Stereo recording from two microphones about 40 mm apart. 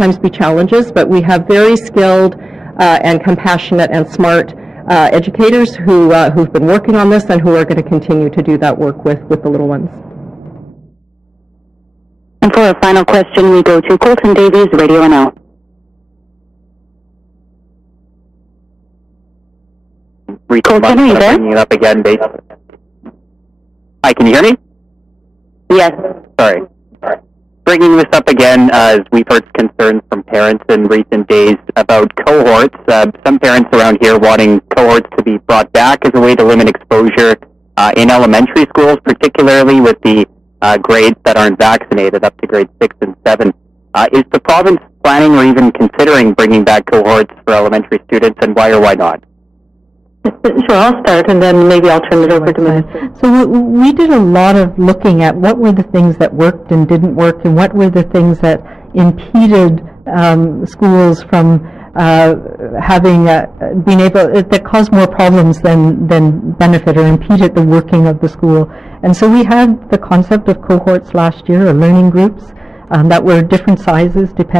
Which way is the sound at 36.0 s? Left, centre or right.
Centre.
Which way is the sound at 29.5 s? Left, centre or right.
Centre.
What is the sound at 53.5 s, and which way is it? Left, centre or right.
A woman's voice, left.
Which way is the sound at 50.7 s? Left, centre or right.
Centre.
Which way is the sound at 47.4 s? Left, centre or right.
Centre.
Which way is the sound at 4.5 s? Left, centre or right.
Centre.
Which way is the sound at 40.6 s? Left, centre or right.
Centre.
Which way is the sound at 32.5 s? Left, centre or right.
Centre.